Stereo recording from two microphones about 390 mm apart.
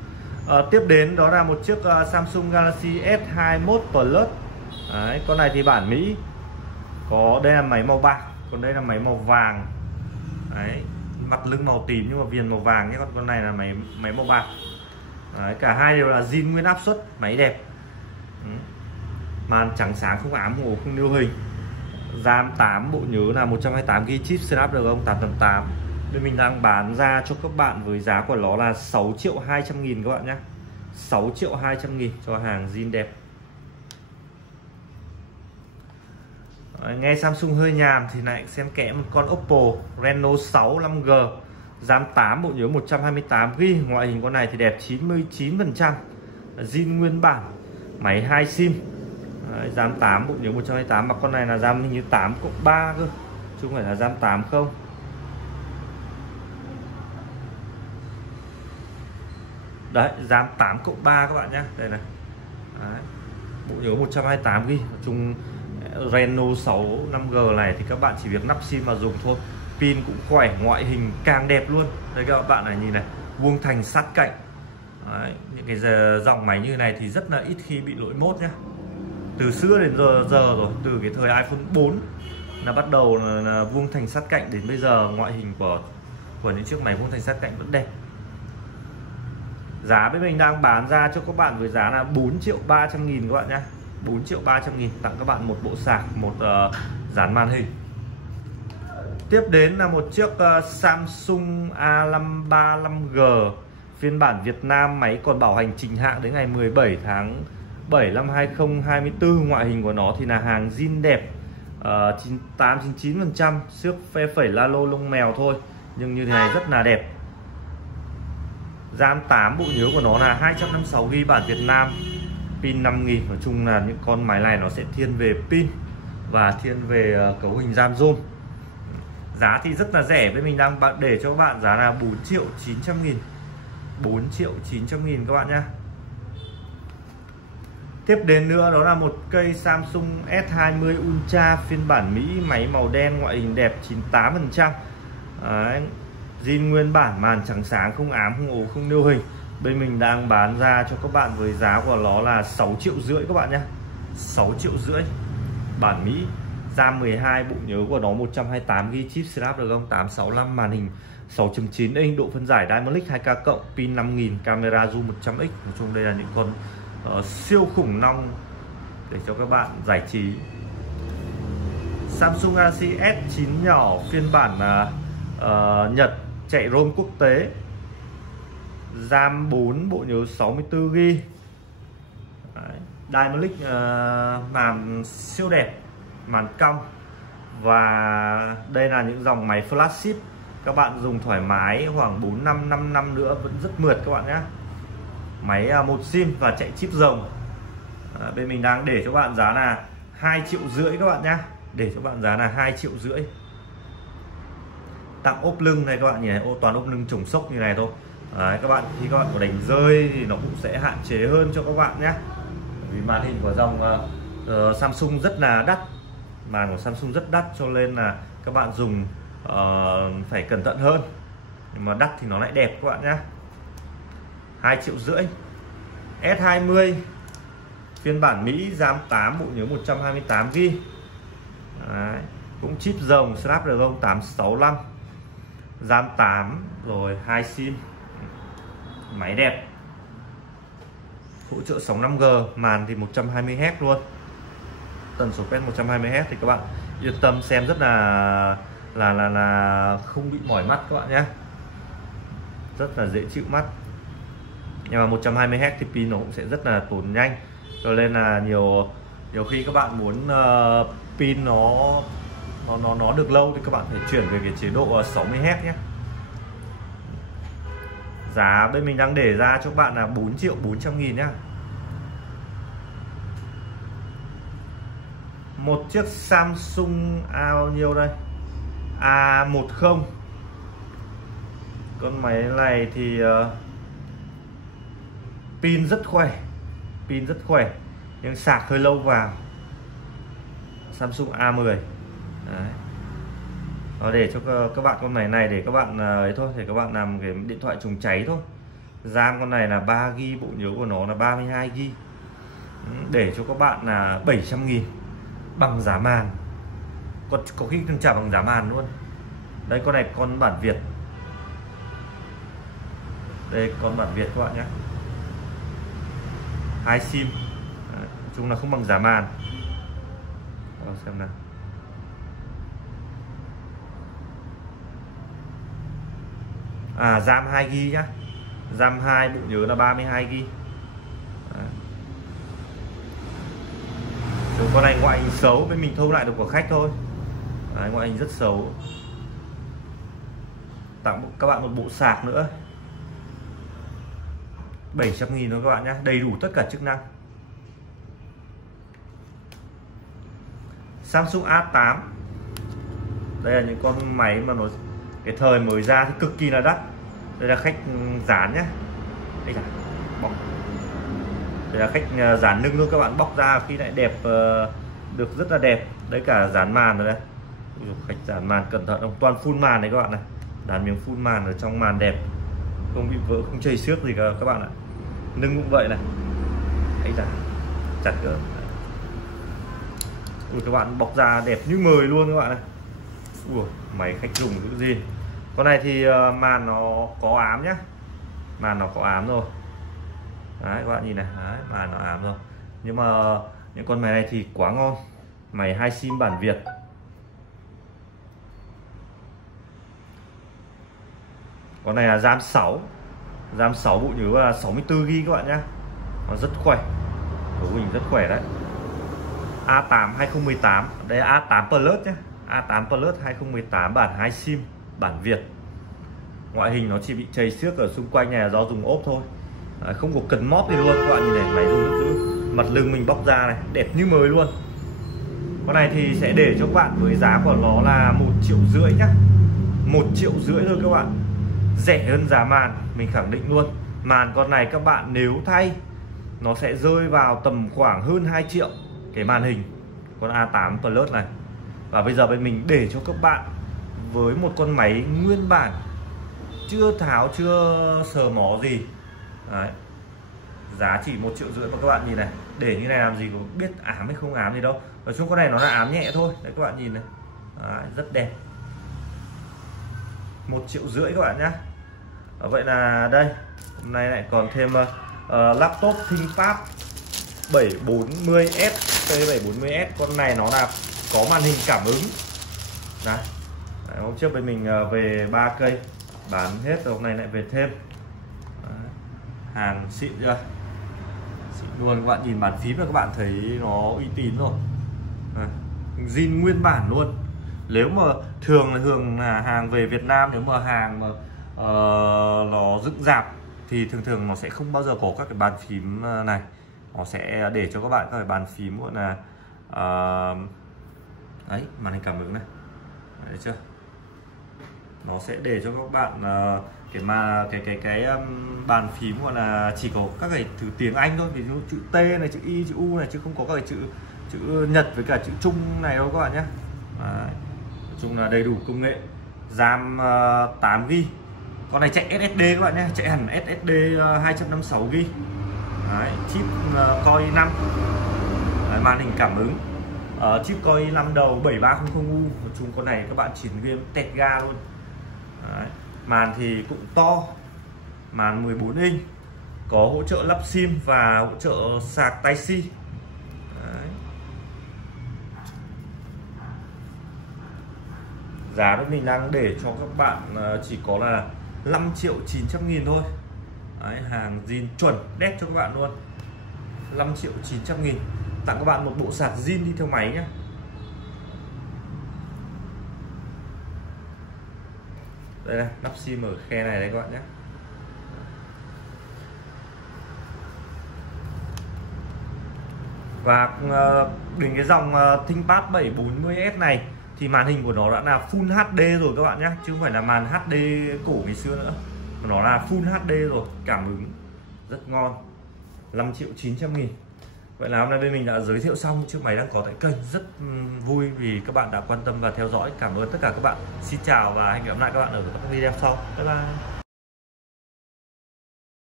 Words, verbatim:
À, tiếp đến đó là một chiếc uh, Samsung Galaxy S hai mươi mốt Plus. Đấy, con này thì bản Mỹ. Có đây là máy màu bạc, còn đây là máy màu vàng. Đấy, mặt lưng màu tím nhưng mà viền màu vàng nhé. Con con này là máy máy màu bạc. Đấy, cả hai đều là zin nguyên áp suất, máy đẹp. Ừ. Màn trắng sáng, không ám hồ, không lưu hình. RAM tám, bộ nhớ là một trăm hai mươi tám gi-ga-bai, chip Snapdragon tám tám tám. Bên mình đang bán ra cho các bạn với giá của nó là sáu triệu hai trăm nghìn các bạn nhé. sáu triệu hai trăm nghìn cho hàng zin đẹp. Đấy, nghe Samsung hơi nhàm thì lại xen kẽ một con Oppo Reno sáu năm G, RAM tám, bộ nhớ một trăm hai mươi tám gi-ga-bai. Ngoại hình con này thì đẹp chín mươi chín phần trăm, zin nguyên bản, máy hai sim. Đấy, RAM tám, bộ nhớ một trăm hai mươi tám, mà con này là RAM như tám cộng ba cơ, chứ không phải là RAM tám không. Đấy, RAM tám cộng ba các bạn nhé. Đây này. Đấy, bộ nhớ một trăm hai mươi tám gi-ga-bai. Chung Reno sáu năm G này thì các bạn chỉ việc nắp sim mà dùng thôi. Pin cũng khỏe, ngoại hình càng đẹp luôn. Đây các bạn này, nhìn này, vuông thành sát cạnh. Đấy, những cái dòng máy như này thì rất là ít khi bị lỗi mốt nhé. Từ xưa đến giờ giờ rồi, từ cái thời iPhone bốn là bắt đầu là, là vuông thành sát cạnh, đến bây giờ ngoại hình của của những chiếc máy vuông thành sát cạnh vẫn đẹp. Giá bên mình đang bán ra cho các bạn với giá là bốn triệu ba trăm nghìn các bạn nhé. bốn triệu ba trăm nghìn, tặng các bạn một bộ sạc, một uh, dán màn hình. Tiếp đến là một chiếc uh, Samsung A năm ba lăm G phiên bản Việt Nam, máy còn bảo hành chính hãng đến ngày mười bảy tháng bảy năm hai nghìn không trăm hai mươi tư. Ngoại hình của nó thì là hàng zin đẹp, uh, chín mươi tám chín mươi chín phần trăm, xước phe phẩy la lô lông mèo thôi, nhưng như thế này rất là đẹp. RAM tám, bộ nhớ của nó là hai trăm năm mươi sáu gi-ga-bai bản Việt Nam, pin năm nghìn. Nói chung là những con máy này nó sẽ thiên về pin và thiên về uh, cấu hình RAM ROM. Giá thì rất là rẻ, bên mình đang để cho các bạn giá là bốn triệu chín trăm nghìn. bốn triệu chín trăm nghìn các bạn nhé. Tiếp đến nữa đó là một cây Samsung S hai mươi Ultra phiên bản Mỹ, máy màu đen, ngoại hình đẹp chín mươi tám phần trăm. Đấy, zin nguyên bản, màn trắng sáng, không ám, không ố, không lưu hình. Bên mình đang bán ra cho các bạn với giá của nó là sáu triệu rưỡi các bạn nhé. sáu triệu rưỡi, bản Mỹ, RAM mười hai, bộ nhớ của nó một trăm hai mươi tám gi-ga-bai, chip Snapdragon tám sáu năm, màn hình sáu chấm chín inch, độ phân giải Diamond X hai K cộng, pin năm nghìn, camera zoom một trăm x. Nói chung đây là những con uh, siêu khủng long để cho các bạn giải trí. Samsung Galaxy S chín nhỏ phiên bản uh, Nhật chạy ROM quốc tế, RAM bốn, bộ nhớ sáu mươi tư gi ga bai. Dynamic uh, màn siêu đẹp, màn cong. Và đây là những dòng máy flagship, các bạn dùng thoải mái khoảng bốn năm năm năm nữa vẫn rất mượt các bạn nhé. Máy một sim và chạy chip rồng. À, bên mình đang để cho bạn giá là hai triệu rưỡi các bạn nhé. Để cho bạn giá là hai triệu rưỡi. Tặng ốp lưng này các bạn nhìn, ô toàn ốp lưng trồng sốc như này thôi. Đấy, các bạn khi các bạn có đánh rơi thì nó cũng sẽ hạn chế hơn cho các bạn nhé. Vì màn hình của dòng uh, Samsung rất là đắt, màn của Samsung rất đắt cho nên là các bạn dùng uh, phải cẩn thận hơn. Nhưng mà đắt thì nó lại đẹp các bạn nhé. hai triệu rưỡi. S hai mươi phiên bản Mỹ, RAM tám, bộ nhớ một trăm hai mươi tám gi ga bai. Cũng chip rồng Snapdragon tám sáu năm, RAM tám rồi hai sim. Máy đẹp, hỗ trợ sóng năm G, màn thì một trăm hai mươi héc luôn, tần số quét một trăm hai mươi héc thì các bạn yên tâm xem rất là là là là không bị mỏi mắt các bạn nhé, rất là dễ chịu mắt. Nhưng mà một trăm hai mươi héc thì pin nó cũng sẽ rất là tốn nhanh, cho nên là nhiều nhiều khi các bạn muốn uh, pin nó nó nó nó được lâu thì các bạn phải chuyển về cái chế độ sáu mươi héc nhé. Giá bên mình đang để ra cho các bạn là bốn triệu bốn trăm nghìn nhá. Một chiếc Samsung A bao nhiêu đây? A mười. Con máy này thì uh, pin rất khỏe, pin rất khỏe nhưng sạc hơi lâu vào. Samsung A mười. Đấy. Nó để cho các bạn con này này để các bạn ấy thôi, để các bạn làm cái điện thoại chống cháy thôi. RAM con này là ba gi ga bai, bộ nhớ của nó là ba mươi hai gi ga bai. Để cho các bạn là bảy trăm nghìn bằng giá màn, có, có khi còn trả bằng giá màn luôn. Đây con này con bản Việt, đây con bản Việt các bạn nhé, hai sim. Đấy, chung là không bằng giá màn. Đó, xem nào. À, RAM hai gi-ga-bai nhá, RAM hai, bộ nhớ là ba mươi hai gi-ga-bai. Rồi con này ngoại hình xấu, bên mình thâu lại được của khách thôi. Đấy, ngoại hình rất xấu. Tặng các bạn một bộ sạc nữa, bảy trăm nghìn thôi các bạn nhé, đầy đủ tất cả chức năng. Samsung A tám. Đây là những con máy mà nó cái thời mới ra thì cực kỳ là đắt. Đây là khách dán nhé. Đây là bóc. Đây là khách dán nâng luôn, các bạn bóc ra khi lại đẹp, được rất là đẹp. Đấy, cả dán màn rồi đây. Khách dán màn cẩn thận không? Toàn full màn này các bạn này. Dán miếng full màn ở trong màn đẹp, không bị vỡ, không chảy xước gì cả các bạn ạ. Nâng cũng vậy này. Đấy là chặt cỡ. Ui, các bạn bọc ra đẹp như mời luôn các bạn này. Ui, máy khách dùng giữ gìn. Con này thì màn nó có ám nhá, màn nó có ám rồi. Đấy, các bạn nhìn này. Đấy, màn nó ám rồi. Nhưng mà những con máy này thì quá ngon. Máy hai sim bản Việt. Con này là RAM sáu, RAM sáu, bộ nhớ là sáu mươi tư gi-ga-bai các bạn nhé. Nó rất khỏe, cấu hình rất khỏe đấy. A tám hai không một tám, đây là A tám Plus nhé, A tám Plus hai không một tám bản hai sim bản Việt. Ngoại hình nó chỉ bị chảy xước ở xung quanh này là do dùng ốp thôi. Đấy, không có cần móp gì luôn các bạn nhìn này, máy dùng rất giữ. Mặt lưng mình bóc ra này, đẹp như mới luôn. Con này thì sẽ để cho các bạn với giá của nó là một triệu rưỡi nhá, một triệu rưỡi thôi các bạn. Rẻ hơn giá màn, mình khẳng định luôn. Màn con này các bạn nếu thay nó sẽ rơi vào tầm khoảng hơn hai triệu cái màn hình con A tám Plus này. Và bây giờ bên mình để cho các bạn với một con máy nguyên bản, chưa tháo chưa sờ mó gì. Đấy, giá chỉ một triệu rưỡi mà các bạn nhìn này. Để như này làm gì có biết ám hay không ám gì đâu. Nói chung con này nó là ám nhẹ thôi. Đấy, các bạn nhìn này. Đấy, rất đẹp. Một triệu rưỡi các bạn nhé. Vậy là đây, hôm nay lại còn thêm uh, laptop ThinkPad bảy bốn mươi S, T bảy bốn mươi S. Con này nó là có màn hình cảm ứng. Đấy. Đấy, hôm trước bên mình uh, về ba cây bán hết rồi, hôm nay lại về thêm. Đấy. Hàng xịn chưa? Xịn luôn, các bạn nhìn bàn phím là các bạn thấy nó uy tín rồi. Zin nguyên bản luôn. Nếu mà thường là thường là hàng về Việt Nam, nếu mà hàng mà uh, nó dựng rạp thì thường thường nó sẽ không bao giờ có các cái bàn phím này. Nó sẽ để cho các bạn các cái bàn phím gọi là uh, đấy, màn hình cảm ứng này. Đấy chưa? Nó sẽ để cho các bạn uh, cái mà cái cái cái um, bàn phím gọi là chỉ có các cái thứ tiếng Anh thôi, ví dụ chữ T này, chữ Y, chữ U này, chứ không có các cái chữ chữ Nhật với cả chữ Trung này đâu các bạn nhé. Đấy. Chung là đầy đủ công nghệ. RAM uh, tám gi-ga-bai. Con này chạy ét ét đê các bạn nhé, chạy hẳn ét ét đê uh, hai trăm năm mươi sáu gi-ga-bai. Đấy, chip uh, Core i năm. Đấy, màn hình cảm ứng. Uh, chip Core i năm đầu bảy ba không không U. Nói chung con này các bạn chỉnh game tẹt ga luôn. Đấy, màn thì cũng to. Màn mười bốn inch. Có hỗ trợ lắp sim và hỗ trợ sạc Type C. Giá mình đang để cho các bạn chỉ có là năm triệu chín trăm nghìn thôi. Đấy, hàng zin chuẩn đét cho các bạn luôn. năm triệu chín trăm nghìn. Tặng các bạn một bộ sạc zin đi theo máy nhé. Đây này, lắp sim ở khe này đấy các bạn nhé. Và đến cái dòng ThinkPad bảy bốn mươi S này thì màn hình của nó đã là Full hát đê rồi các bạn nhé, chứ không phải là màn hát đê cổ ngày xưa nữa, mà nó là Full hát đê rồi, cảm ứng rất ngon. Năm triệu chín trăm nghìn. Vậy là hôm nay bên mình đã giới thiệu xong chiếc máy đang có tại kênh. Rất vui vì các bạn đã quan tâm và theo dõi. Cảm ơn tất cả các bạn. Xin chào và hẹn gặp lại các bạn ở các video sau. Bye bye.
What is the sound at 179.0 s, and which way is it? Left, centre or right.
Speech, right.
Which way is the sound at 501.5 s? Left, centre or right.
Right.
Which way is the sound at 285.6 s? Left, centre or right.
Right.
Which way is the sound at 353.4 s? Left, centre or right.
Right.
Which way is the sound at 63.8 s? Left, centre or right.
Right.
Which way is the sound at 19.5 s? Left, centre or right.
Right.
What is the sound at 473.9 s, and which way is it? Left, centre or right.
A man's voice, right.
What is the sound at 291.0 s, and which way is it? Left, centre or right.
Speech, right.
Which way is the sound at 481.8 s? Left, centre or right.
Right.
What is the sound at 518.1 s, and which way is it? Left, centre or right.
A man's voice, right.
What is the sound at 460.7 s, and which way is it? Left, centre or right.
A man's voice, right.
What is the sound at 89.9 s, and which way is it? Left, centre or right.
Speech, right.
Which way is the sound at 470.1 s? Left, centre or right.
Right.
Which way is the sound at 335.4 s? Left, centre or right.
Right.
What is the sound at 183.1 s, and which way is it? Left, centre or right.
Speech, right.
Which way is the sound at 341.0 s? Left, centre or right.
Right.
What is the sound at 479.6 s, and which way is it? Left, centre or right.
A man's voice, right.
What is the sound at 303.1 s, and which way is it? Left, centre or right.
Speech, right.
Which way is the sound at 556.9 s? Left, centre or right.
Right.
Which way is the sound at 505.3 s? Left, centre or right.
Right.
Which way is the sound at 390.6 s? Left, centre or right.
Right.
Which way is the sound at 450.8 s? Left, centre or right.
Right.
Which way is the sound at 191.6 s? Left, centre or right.
Right.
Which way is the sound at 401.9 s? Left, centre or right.
Right.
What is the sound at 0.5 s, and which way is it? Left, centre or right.
A man's voice, right.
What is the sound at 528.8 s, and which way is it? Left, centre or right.
Speech, right.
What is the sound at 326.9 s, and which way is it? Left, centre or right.
Speech, right.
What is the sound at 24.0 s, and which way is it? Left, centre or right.
Speech, right.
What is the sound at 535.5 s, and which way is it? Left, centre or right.
Speech, right.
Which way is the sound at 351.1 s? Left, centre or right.
Right.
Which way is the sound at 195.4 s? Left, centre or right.
Right.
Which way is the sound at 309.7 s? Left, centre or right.
Right.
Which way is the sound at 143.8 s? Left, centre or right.
Right.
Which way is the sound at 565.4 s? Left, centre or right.
Right.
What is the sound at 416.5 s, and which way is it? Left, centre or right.
Speech, right.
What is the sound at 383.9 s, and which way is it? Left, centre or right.
Speech, right.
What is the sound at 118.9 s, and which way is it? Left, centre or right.
A man's voice, right.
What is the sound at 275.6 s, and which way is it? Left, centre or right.
Speech, right.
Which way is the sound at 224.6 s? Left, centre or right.
Right.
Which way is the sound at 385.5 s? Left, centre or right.
Right.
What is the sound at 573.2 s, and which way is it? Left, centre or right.
A man's voice, right.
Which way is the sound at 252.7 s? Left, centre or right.
Right.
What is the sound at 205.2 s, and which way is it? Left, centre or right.
A man's voice, right.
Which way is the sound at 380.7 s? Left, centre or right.
Right.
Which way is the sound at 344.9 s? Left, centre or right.
Right.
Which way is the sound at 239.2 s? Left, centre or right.
Right.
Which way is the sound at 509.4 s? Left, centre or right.
Right.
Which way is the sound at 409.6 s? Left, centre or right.
Right.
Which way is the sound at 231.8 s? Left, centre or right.
Right.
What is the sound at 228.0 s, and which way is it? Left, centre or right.
Speech, right.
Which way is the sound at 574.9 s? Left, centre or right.
Right.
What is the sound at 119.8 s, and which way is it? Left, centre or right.
A man's voice, right.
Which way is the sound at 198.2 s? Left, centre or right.
Right.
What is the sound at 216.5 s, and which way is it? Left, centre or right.
Speech, right.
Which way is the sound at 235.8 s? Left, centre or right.
Right.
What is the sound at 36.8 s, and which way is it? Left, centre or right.
Speech, right.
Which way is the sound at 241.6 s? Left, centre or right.
Right.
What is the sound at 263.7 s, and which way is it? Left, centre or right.
Speech, right.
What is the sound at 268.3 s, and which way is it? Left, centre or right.
Speech, right.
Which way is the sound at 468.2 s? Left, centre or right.
Right.